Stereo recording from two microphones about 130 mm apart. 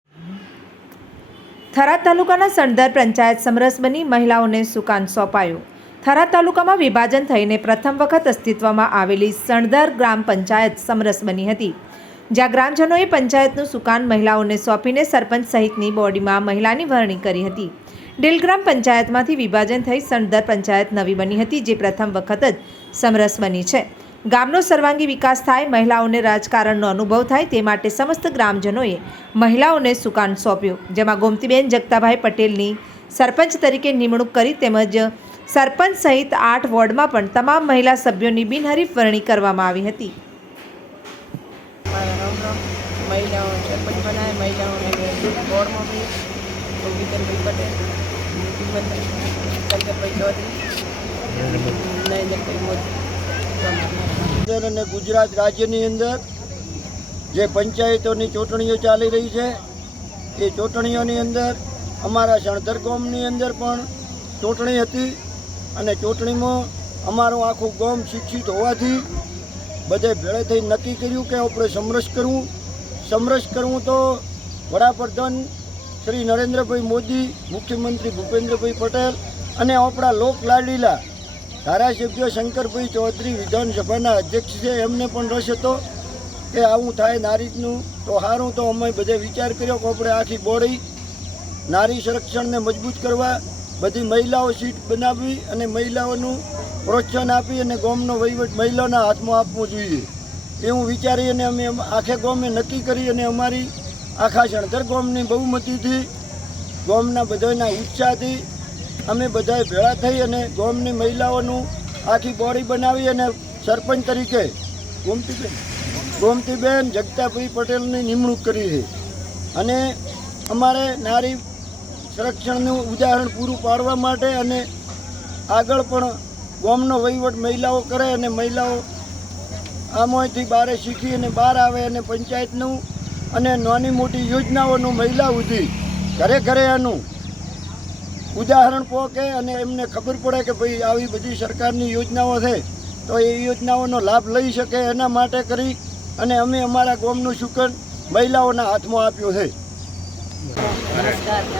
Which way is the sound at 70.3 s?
40° right (ahead or behind).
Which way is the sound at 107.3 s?
5° right (ahead or behind).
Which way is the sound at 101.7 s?
Centre (ahead or behind).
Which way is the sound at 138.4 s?
5° right (ahead or behind).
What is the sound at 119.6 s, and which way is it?
Speech, centre (ahead or behind).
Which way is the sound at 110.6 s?
Centre (ahead or behind).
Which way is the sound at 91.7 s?
5° right (ahead or behind).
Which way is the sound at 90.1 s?
45° right (ahead or behind).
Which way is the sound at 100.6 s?
Centre (ahead or behind).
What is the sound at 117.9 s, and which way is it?
Speech, 30° right (ahead or behind).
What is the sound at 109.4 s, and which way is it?
Speech, 30° right (ahead or behind).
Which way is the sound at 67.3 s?
15° right (ahead or behind).